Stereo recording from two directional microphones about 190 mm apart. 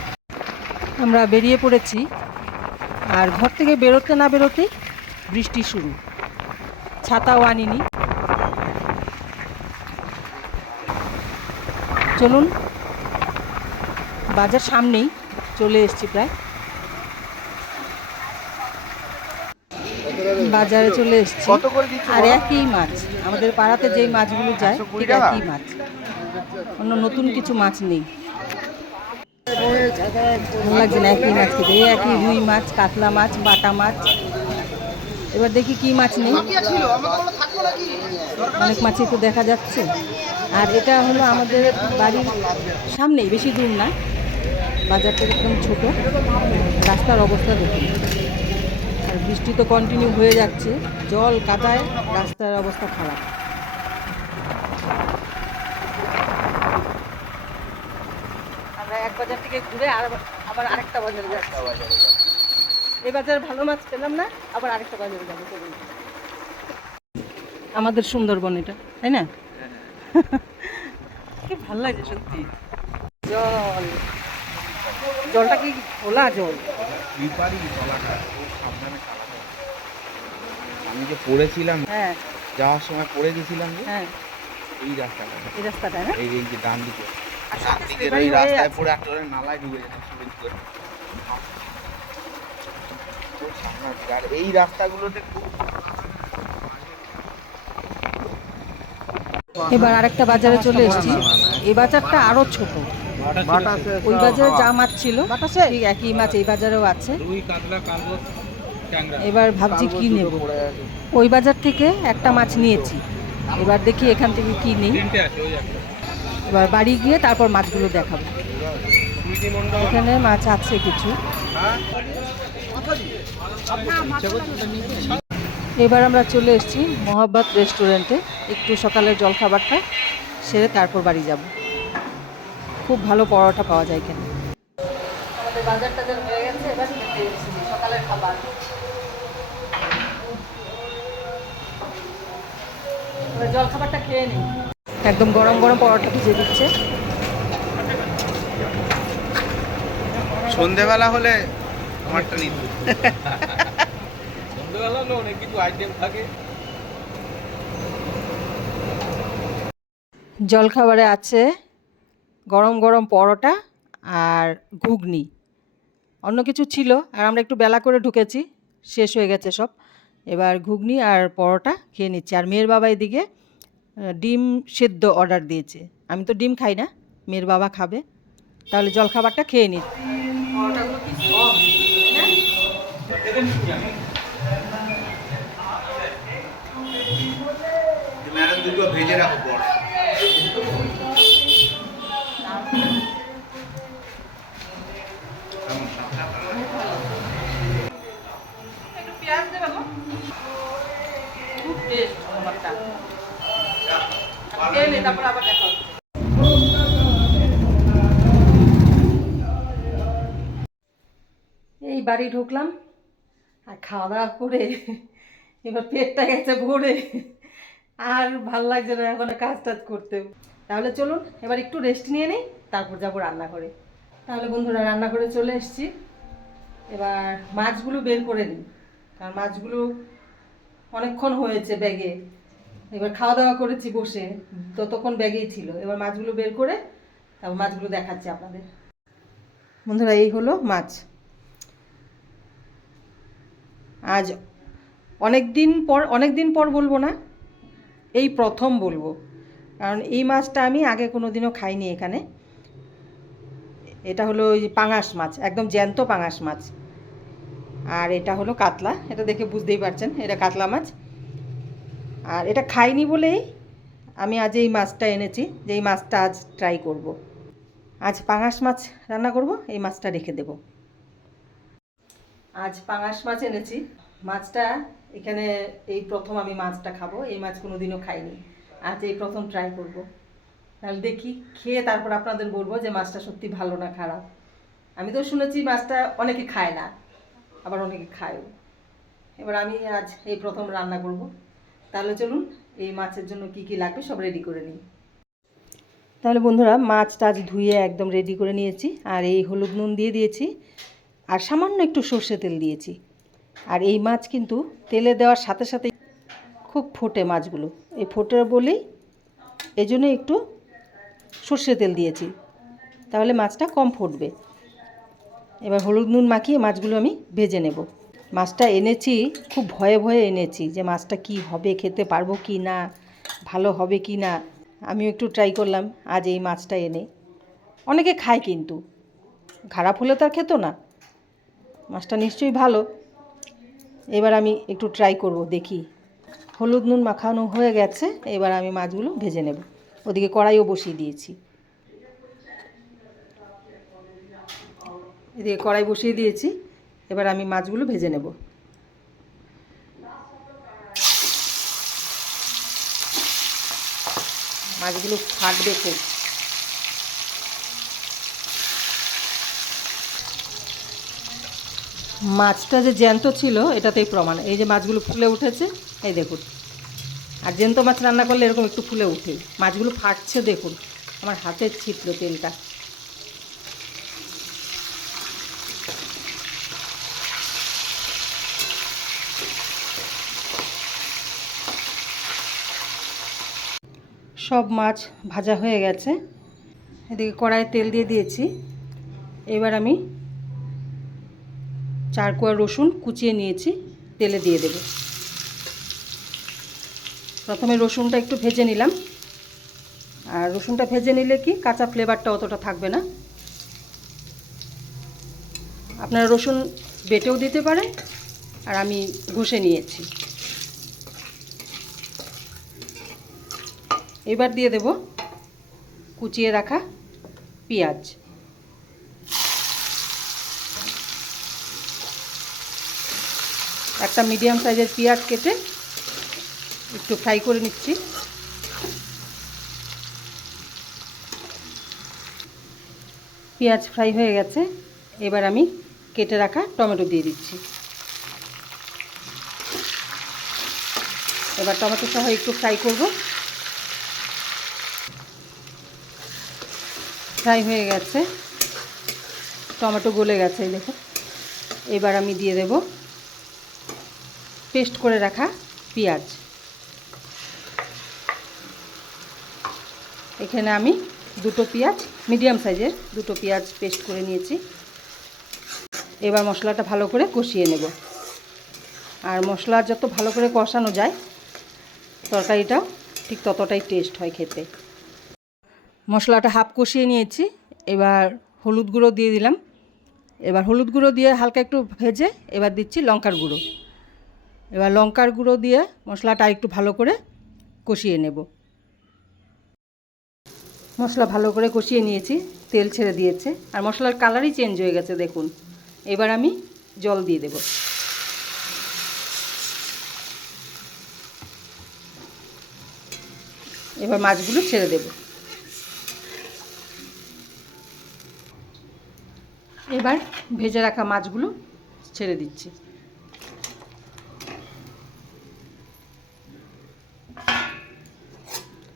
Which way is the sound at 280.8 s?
10° right (ahead or behind).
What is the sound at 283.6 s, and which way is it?
Speech, 10° right (ahead or behind).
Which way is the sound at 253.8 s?
10° left (ahead or behind).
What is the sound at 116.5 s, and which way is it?
Speech, 55° left (ahead or behind).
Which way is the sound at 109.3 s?
45° left (ahead or behind).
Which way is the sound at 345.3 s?
5° left (ahead or behind).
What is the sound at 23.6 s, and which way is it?
Speech, 50° left (ahead or behind).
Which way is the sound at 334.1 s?
Centre (ahead or behind).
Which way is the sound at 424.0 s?
Centre (ahead or behind).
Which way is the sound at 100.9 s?
35° left (ahead or behind).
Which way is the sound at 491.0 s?
15° left (ahead or behind).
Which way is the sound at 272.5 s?
10° right (ahead or behind).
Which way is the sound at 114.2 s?
55° left (ahead or behind).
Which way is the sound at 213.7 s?
10° right (ahead or behind).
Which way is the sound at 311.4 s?
Centre (ahead or behind).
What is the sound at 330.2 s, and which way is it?
A woman's voice, centre (ahead or behind).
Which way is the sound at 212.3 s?
10° right (ahead or behind).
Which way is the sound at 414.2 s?
Centre (ahead or behind).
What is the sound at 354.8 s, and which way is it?
Frying, 5° right (ahead or behind).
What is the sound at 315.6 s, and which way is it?
Speech, centre (ahead or behind).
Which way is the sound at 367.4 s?
40° left (ahead or behind).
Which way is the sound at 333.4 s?
5° right (ahead or behind).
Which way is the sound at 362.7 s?
35° left (ahead or behind).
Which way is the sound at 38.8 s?
40° left (ahead or behind).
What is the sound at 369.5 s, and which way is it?
Speech, 35° left (ahead or behind).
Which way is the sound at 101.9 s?
55° left (ahead or behind).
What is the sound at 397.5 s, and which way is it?
Speech, centre (ahead or behind).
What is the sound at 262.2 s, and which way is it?
Speech, 5° left (ahead or behind).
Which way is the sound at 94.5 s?
60° right (ahead or behind).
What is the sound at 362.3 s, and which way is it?
Speech, 20° left (ahead or behind).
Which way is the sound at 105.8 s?
50° left (ahead or behind).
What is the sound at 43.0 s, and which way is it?
Speech, 40° left (ahead or behind).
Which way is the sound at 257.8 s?
10° left (ahead or behind).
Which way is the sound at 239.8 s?
20° left (ahead or behind).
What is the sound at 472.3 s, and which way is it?
Stir, 5° right (ahead or behind).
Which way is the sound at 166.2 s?
45° left (ahead or behind).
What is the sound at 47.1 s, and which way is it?
Speech, 45° left (ahead or behind).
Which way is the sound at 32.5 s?
45° left (ahead or behind).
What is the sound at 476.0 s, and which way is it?
Speech, 50° left (ahead or behind).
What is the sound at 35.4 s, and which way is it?
Speech, 45° left (ahead or behind).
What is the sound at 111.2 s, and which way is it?
Speech, 55° left (ahead or behind).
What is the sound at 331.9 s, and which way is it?
A woman's voice, centre (ahead or behind).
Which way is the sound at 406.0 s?
5° right (ahead or behind).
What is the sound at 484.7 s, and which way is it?
Speech, 50° left (ahead or behind).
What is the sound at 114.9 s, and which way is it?
Speech, 55° right (ahead or behind).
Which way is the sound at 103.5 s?
15° left (ahead or behind).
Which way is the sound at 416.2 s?
Centre (ahead or behind).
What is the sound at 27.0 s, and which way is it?
Speech, 45° left (ahead or behind).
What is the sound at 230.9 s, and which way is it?
A woman's voice, 10° right (ahead or behind).